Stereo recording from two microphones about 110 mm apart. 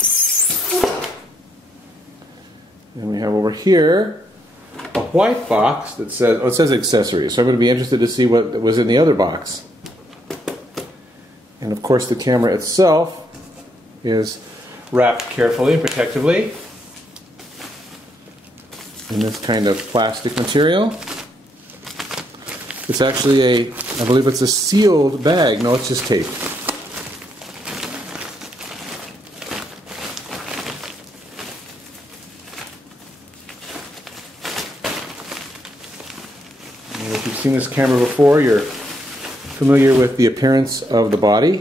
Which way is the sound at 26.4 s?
15° right (ahead or behind).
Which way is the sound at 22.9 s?
40° right (ahead or behind).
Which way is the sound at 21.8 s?
Centre (ahead or behind).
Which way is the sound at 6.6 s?
40° right (ahead or behind).